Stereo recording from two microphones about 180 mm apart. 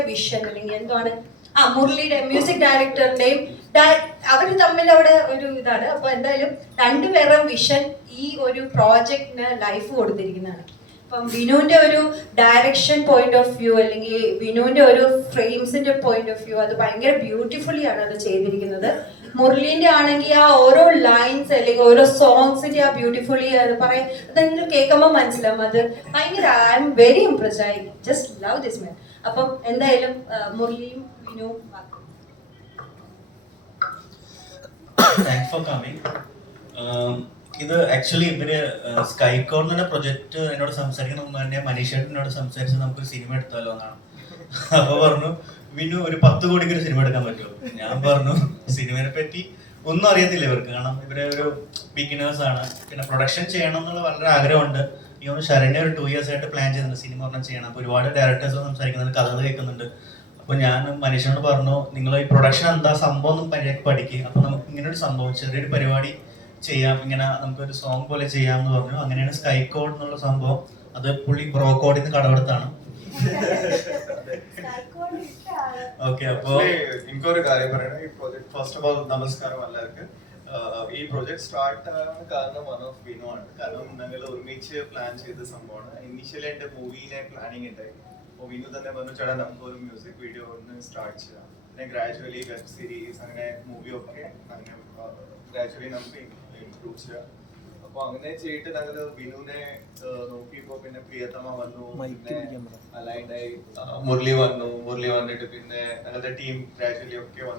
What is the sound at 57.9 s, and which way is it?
A man's voice, 40° left (ahead or behind).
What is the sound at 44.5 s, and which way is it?
A man's voice, 40° left (ahead or behind).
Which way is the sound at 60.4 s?
45° left (ahead or behind).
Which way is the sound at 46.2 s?
40° left (ahead or behind).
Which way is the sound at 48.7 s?
40° left (ahead or behind).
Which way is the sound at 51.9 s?
40° left (ahead or behind).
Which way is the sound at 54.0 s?
40° left (ahead or behind).